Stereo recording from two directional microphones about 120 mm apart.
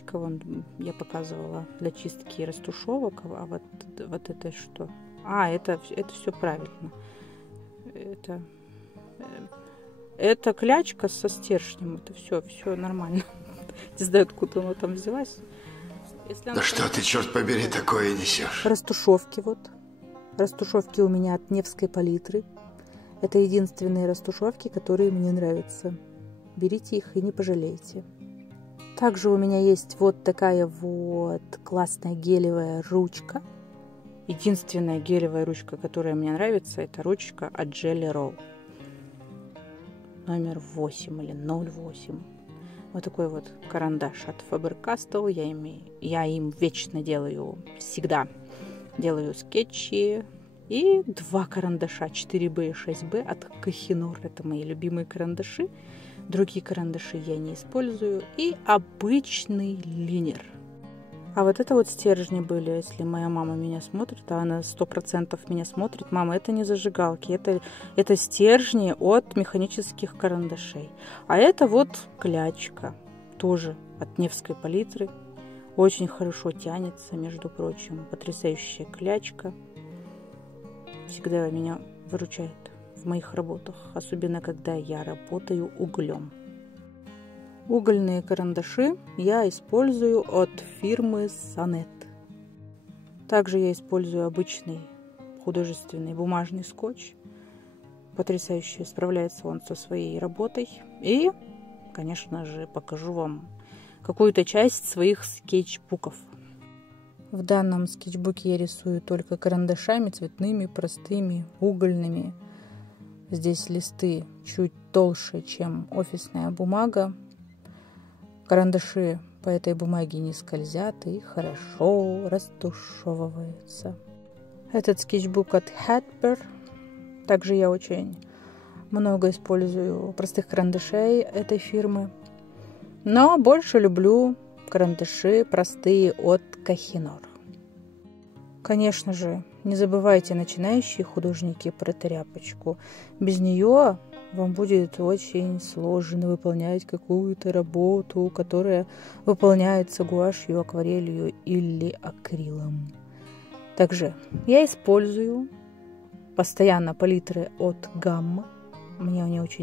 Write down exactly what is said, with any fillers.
Вон, я показывала для чистки растушевок, а вот, вот это что? А, это, это все правильно. Это, это клячка со стержнем. Это все, все нормально. Не знаю, откуда она там взялась. Если да что ты, черт побери, такое несешь? Растушевки вот. Растушевки у меня от Невской палитры. Это единственные растушевки, которые мне нравятся. Берите их и не пожалеете. Также у меня есть вот такая вот классная гелевая ручка. Единственная гелевая ручка, которая мне нравится, это ручка от Jelly Roll. Номер восемь или ноль восемь. Вот такой вот карандаш от Faber-Castell. Я, ими, я им вечно делаю, всегда делаю скетчи. И два карандаша четыре бэ и шесть бэ от Kohinoor. Это мои любимые карандаши. Другие карандаши я не использую. И обычный линер. А вот это вот стержни были. Если моя мама меня смотрит, а она сто процентов меня смотрит. Мама, это не зажигалки. Это, это стержни от механических карандашей. А это вот клячка. Тоже от Невской палитры. Очень хорошо тянется, между прочим. Потрясающая клячка. Всегда меня выручает в моих работах, особенно когда я работаю углем. Угольные карандаши я использую от фирмы Sonnet. Также я использую обычный художественный бумажный скотч. Потрясающе справляется он со своей работой. И, конечно же, покажу вам какую-то часть своих скетчбуков. В данном скетчбуке я рисую только карандашами цветными, простыми, угольными. Здесь листы чуть толще, чем офисная бумага. Карандаши по этой бумаге не скользят и хорошо растушевываются. Этот скетчбук от Hadper. Также я очень много использую простых карандашей этой фирмы. Но больше люблю карандаши простые от Kohinoor. Конечно же, не забывайте, начинающие художники, про тряпочку. Без нее вам будет очень сложно выполнять какую-то работу, которая выполняется гуашью, акварелью или акрилом. Также я использую постоянно палитры от Gamma. Мне они очень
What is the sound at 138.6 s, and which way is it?
Speech, 30° left (ahead or behind).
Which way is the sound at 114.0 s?
30° left (ahead or behind).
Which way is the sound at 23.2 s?
30° left (ahead or behind).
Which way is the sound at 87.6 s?
20° left (ahead or behind).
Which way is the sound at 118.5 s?
30° left (ahead or behind).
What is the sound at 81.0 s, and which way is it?
Speech, 15° left (ahead or behind).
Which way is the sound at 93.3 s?
25° left (ahead or behind).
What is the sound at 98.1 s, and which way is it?
Speech, 20° left (ahead or behind).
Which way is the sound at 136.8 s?
25° left (ahead or behind).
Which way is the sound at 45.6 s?
5° left (ahead or behind).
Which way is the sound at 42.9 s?
10° left (ahead or behind).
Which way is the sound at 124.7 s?
25° left (ahead or behind).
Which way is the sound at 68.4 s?
15° left (ahead or behind).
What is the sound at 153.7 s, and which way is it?
Speech, 25° left (ahead or behind).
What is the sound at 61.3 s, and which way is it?
Speech, 15° left (ahead or behind).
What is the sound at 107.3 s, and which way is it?
A woman's voice, 35° left (ahead or behind).